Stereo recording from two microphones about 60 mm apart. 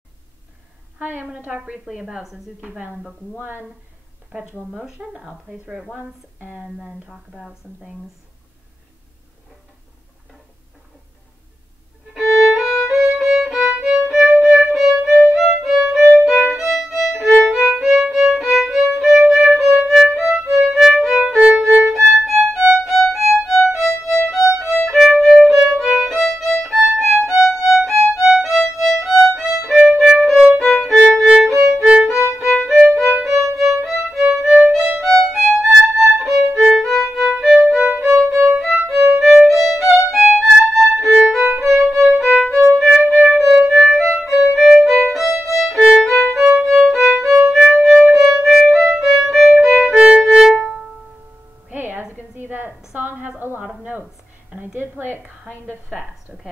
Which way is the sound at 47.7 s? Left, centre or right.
Centre.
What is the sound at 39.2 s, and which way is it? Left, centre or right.
Music, centre.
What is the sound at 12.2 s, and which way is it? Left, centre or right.
Violin, centre.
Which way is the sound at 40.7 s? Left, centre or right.
Centre.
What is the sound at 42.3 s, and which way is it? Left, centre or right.
Violin, centre.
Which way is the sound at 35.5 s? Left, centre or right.
Centre.